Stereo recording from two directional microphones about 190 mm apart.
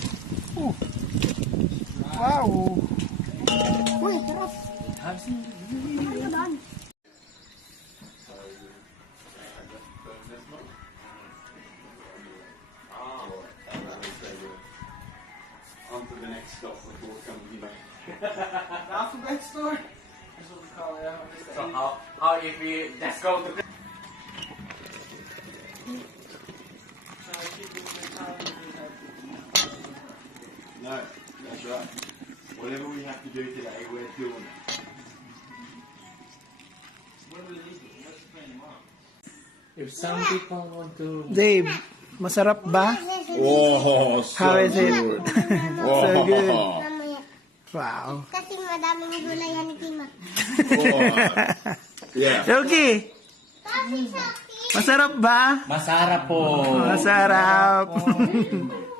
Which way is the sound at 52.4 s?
5° left (ahead or behind).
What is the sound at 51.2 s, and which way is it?
Chuckle, 15° right (ahead or behind).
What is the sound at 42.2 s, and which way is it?
Speech, centre (ahead or behind).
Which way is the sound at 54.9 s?
Centre (ahead or behind).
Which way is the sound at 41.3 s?
10° right (ahead or behind).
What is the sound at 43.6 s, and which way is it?
Mantra, 85° right.